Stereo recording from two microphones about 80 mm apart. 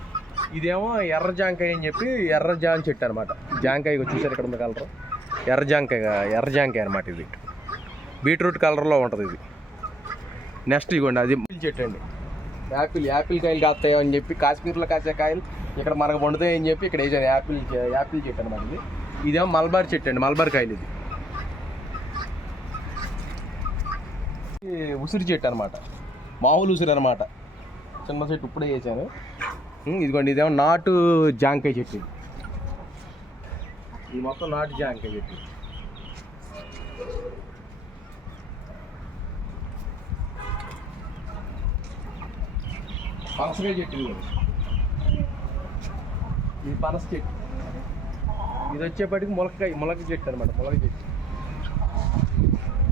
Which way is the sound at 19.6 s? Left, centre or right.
Left.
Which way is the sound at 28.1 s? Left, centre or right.
Left.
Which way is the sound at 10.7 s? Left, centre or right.
Centre.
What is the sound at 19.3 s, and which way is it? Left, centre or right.
Speech, left.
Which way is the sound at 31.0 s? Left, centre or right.
Left.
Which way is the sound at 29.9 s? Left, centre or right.
Left.